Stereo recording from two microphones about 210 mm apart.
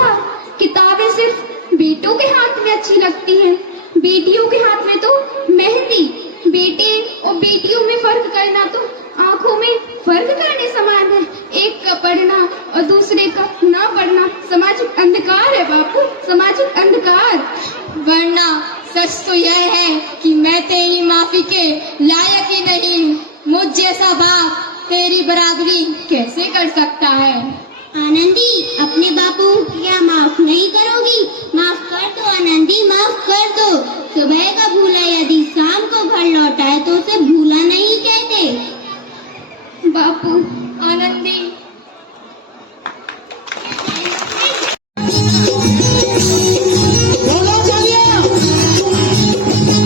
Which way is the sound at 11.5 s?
45° right (ahead or behind).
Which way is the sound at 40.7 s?
45° right (ahead or behind).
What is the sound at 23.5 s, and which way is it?
A woman's voice, 45° right (ahead or behind).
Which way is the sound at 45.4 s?
45° right (ahead or behind).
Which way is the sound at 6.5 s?
45° right (ahead or behind).